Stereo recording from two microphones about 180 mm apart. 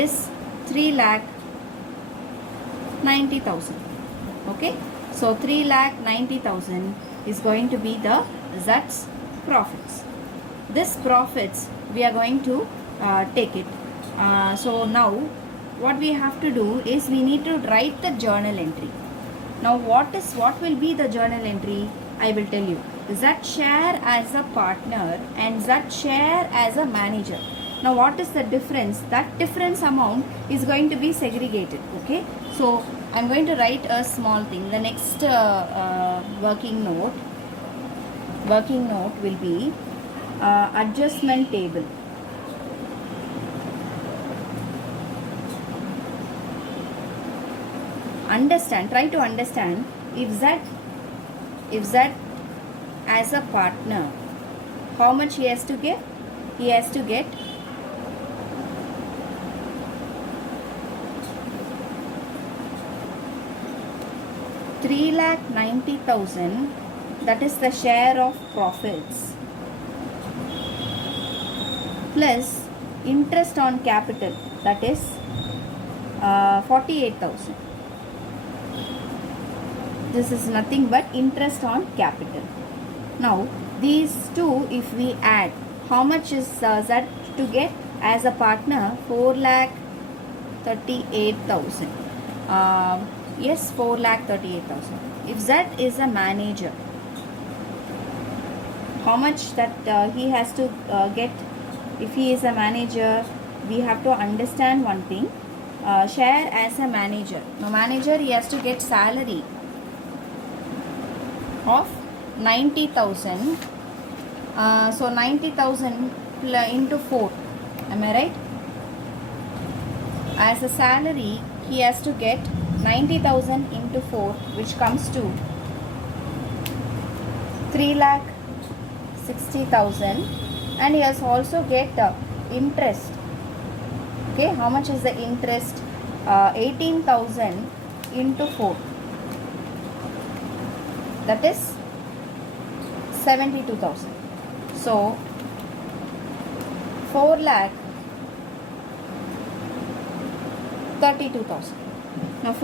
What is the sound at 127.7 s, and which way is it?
A woman's voice, 15° right (ahead or behind).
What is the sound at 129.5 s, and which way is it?
A woman's voice, 15° right (ahead or behind).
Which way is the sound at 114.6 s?
20° right (ahead or behind).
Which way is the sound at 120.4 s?
25° right (ahead or behind).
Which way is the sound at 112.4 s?
30° right (ahead or behind).